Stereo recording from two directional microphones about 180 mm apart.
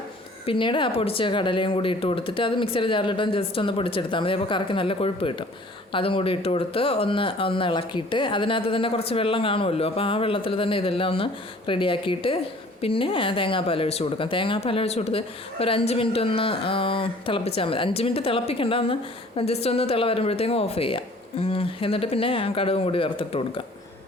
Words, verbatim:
പിന്നീട് ആ പൊടിച്ച കടലയും കൂടി ഇട്ട് കൊടുത്തിട്ട് അത് മിക്സിയുടെ ജാറിലിട്ട് ജസ്റ്റ് ഒന്ന് പൊടിച്ചെടുത്താൽ മതി. അപ്പോൾ കറിക്ക് നല്ല കൊഴുപ്പ് കിട്ടും. അതും കൂടി ഇട്ട് കൊടുത്ത് ഒന്ന് ഒന്ന് ഇളക്കിയിട്ട് അതിനകത്ത് തന്നെ കുറച്ച് വെള്ളം കാണുമല്ലോ, അപ്പോൾ ആ വെള്ളത്തിൽ തന്നെ ഇതെല്ലാം ഒന്ന് റെഡിയാക്കിയിട്ട് പിന്നെ തേങ്ങാപ്പാൽ ഒഴിച്ച് കൊടുക്കാം. തേങ്ങാപ്പാൽ ഒഴിച്ച് കൊടുത്ത് ഒരു അഞ്ച് മിനിറ്റ് ഒന്ന് തിളപ്പിച്ചാൽ മതി. അഞ്ച് മിനിറ്റ് തിളപ്പിക്കേണ്ട, ഒന്ന് ജസ്റ്റ് ഒന്ന് തിള വരുമ്പോഴത്തേക്കും ഓഫ് ചെയ്യാം. എന്നിട്ട് പിന്നെ കടുകും കൂടി വറുത്തിട്ട് കൊടുക്കാം.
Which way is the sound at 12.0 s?
30° left (ahead or behind).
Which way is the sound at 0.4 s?
25° left (ahead or behind).